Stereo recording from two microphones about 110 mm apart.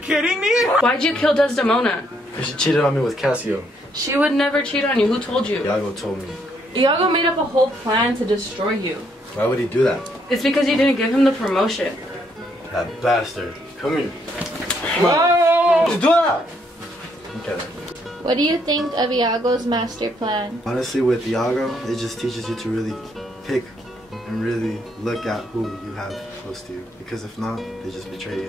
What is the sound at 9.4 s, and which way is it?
Speech, 20° left (ahead or behind).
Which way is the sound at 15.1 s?
25° right (ahead or behind).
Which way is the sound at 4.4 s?
10° left (ahead or behind).